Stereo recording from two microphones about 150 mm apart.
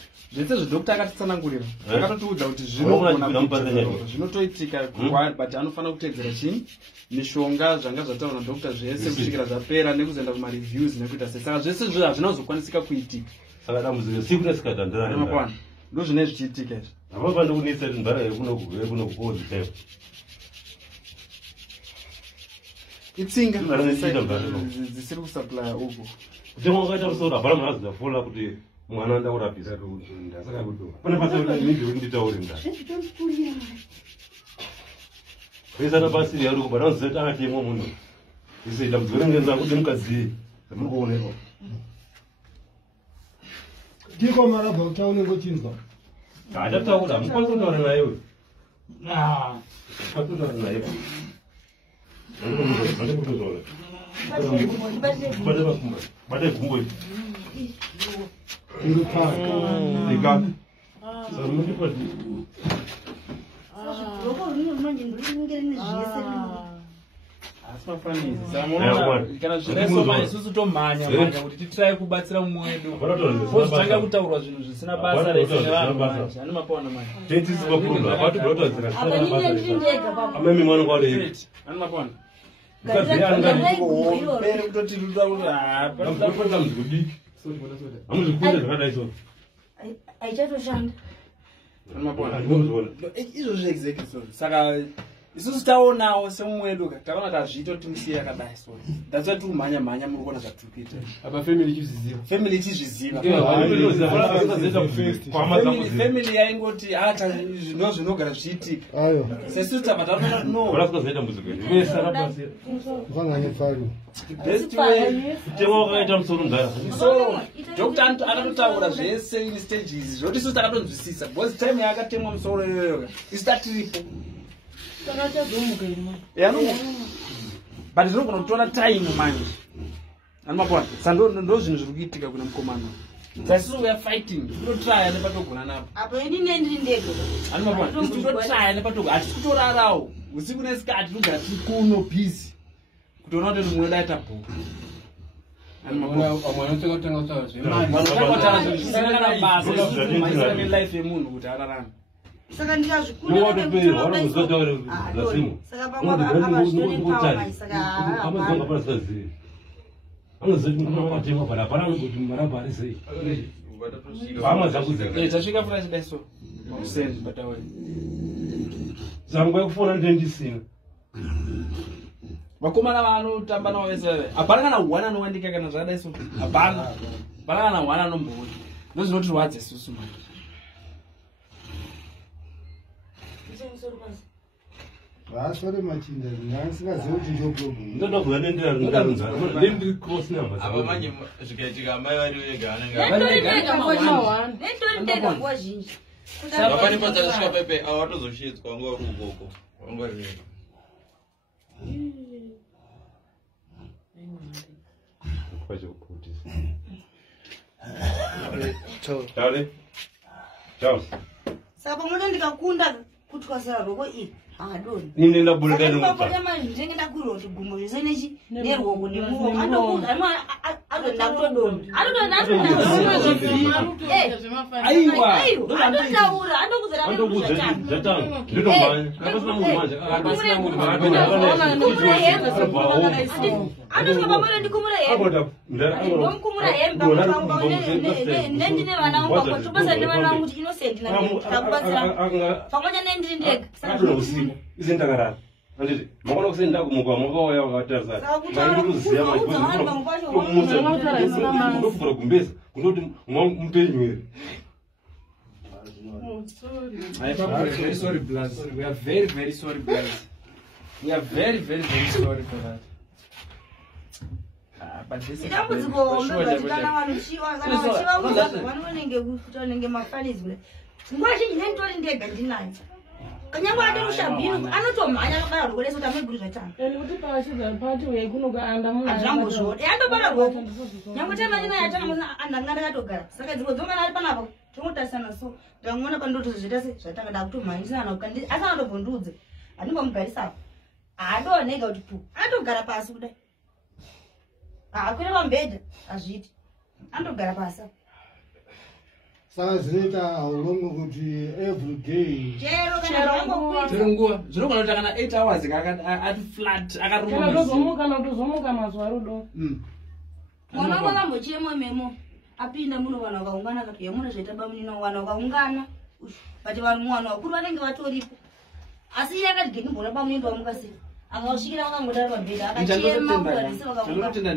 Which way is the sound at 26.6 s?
Centre (ahead or behind).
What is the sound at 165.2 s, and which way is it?
A man's voice, 40° right (ahead or behind).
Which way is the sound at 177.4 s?
40° right (ahead or behind).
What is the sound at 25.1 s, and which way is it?
Speech, 20° right (ahead or behind).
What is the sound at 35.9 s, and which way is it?
Speech, centre (ahead or behind).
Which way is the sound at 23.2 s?
Centre (ahead or behind).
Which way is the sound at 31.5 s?
Centre (ahead or behind).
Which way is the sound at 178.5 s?
40° right (ahead or behind).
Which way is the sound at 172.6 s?
50° right (ahead or behind).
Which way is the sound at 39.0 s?
Centre (ahead or behind).